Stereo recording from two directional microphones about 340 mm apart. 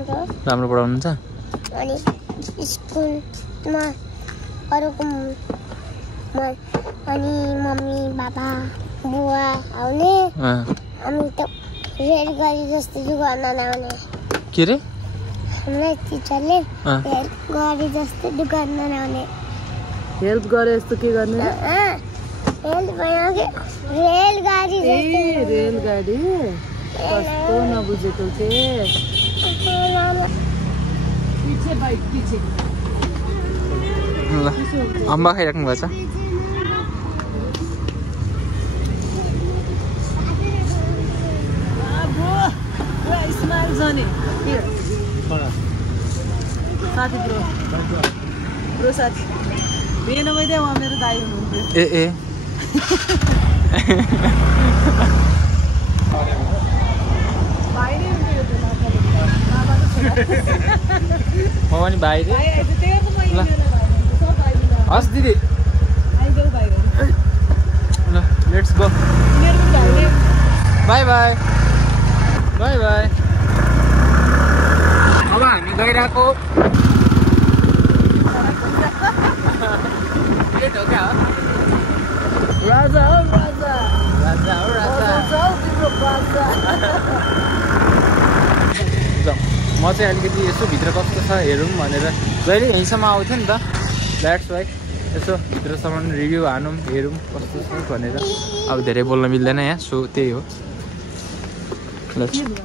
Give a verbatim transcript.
राम्रो पढाउनुहुन्छ अनि स्कुलमा अरूको अनि मम्मी बाबा बुवा आउने हामी त रेड गरी जस्तो चाहिँ गर्न नआउने के रे हामीलाई टिचरले हेल्प गरे जस्तो चाहिँ गर्न नआउने हेल्प गरे जस्तो के गर्ने हेल्प भयो के रेल गाडी जस्तो ए रेल गाडी कस्तो नबुझेको के पीछे बाइक पीछे ल अम्बा खाइराख्नु भएको छ स्माइल जाने साथी ब्रो ब्रो साथी बिहे नभइदिए उहाँ मेरो दाइ हुनुहुन्थ्यो ए ए भाइ नै हुन्थ्यो त्यो म पनि भाइ रे हस् दिदी आइदेऊ भाइ ल let's go by by by by अब हामी गइरहेको गेट हो क्या राजा हो राजा राजा हो राजा म चाहिँ अलिकति यसो भित्र कस्तो छ हेरौँ भनेर जहिले यहीँसम्म आउँथ्यो नि त द्याट्स वाइ यसो भित्रसम्म रिभ्यू हानौँ हेरौँ कस्तो छ भनेर अब धेरै बोल्न मिल्दैन यहाँ सो त्यही हो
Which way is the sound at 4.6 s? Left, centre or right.
Centre.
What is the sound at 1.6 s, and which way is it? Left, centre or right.
Vehicle, centre.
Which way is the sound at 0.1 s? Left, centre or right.
Centre.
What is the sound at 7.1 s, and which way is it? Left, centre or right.
A child's voice, centre.